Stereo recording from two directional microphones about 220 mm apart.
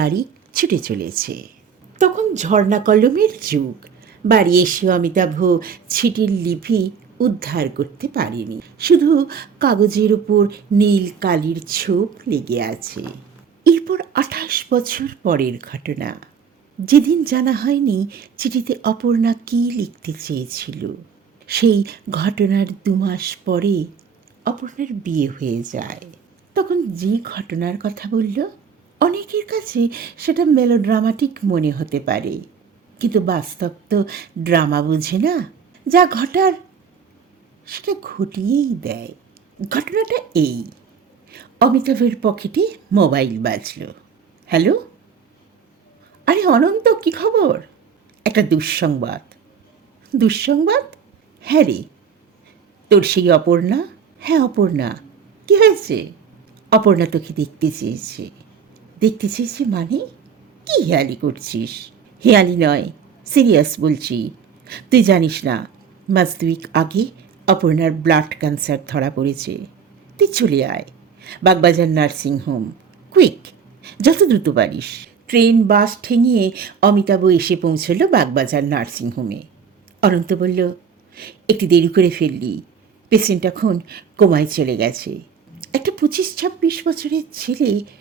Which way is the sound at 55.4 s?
45° right (ahead or behind).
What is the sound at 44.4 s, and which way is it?
A woman's voice, 45° right (ahead or behind).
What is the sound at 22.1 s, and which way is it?
A woman's voice, 45° right (ahead or behind).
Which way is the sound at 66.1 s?
45° right (ahead or behind).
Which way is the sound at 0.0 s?
45° right (ahead or behind).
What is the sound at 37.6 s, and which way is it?
A woman's voice, 40° right (ahead or behind).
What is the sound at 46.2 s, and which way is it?
A woman's voice, 45° right (ahead or behind).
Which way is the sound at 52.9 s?
45° right (ahead or behind).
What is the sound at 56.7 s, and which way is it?
Speech, 45° right (ahead or behind).